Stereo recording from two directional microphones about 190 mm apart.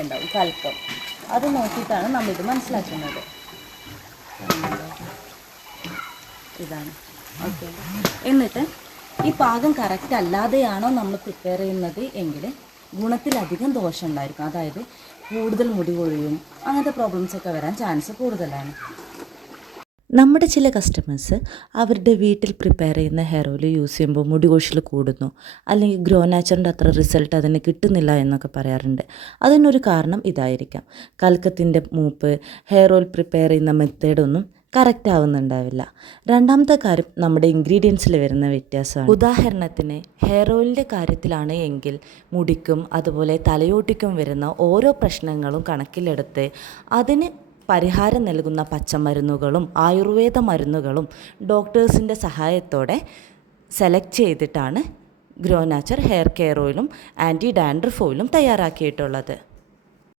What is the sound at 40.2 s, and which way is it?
Speech, 45° right (ahead or behind).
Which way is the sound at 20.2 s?
30° right (ahead or behind).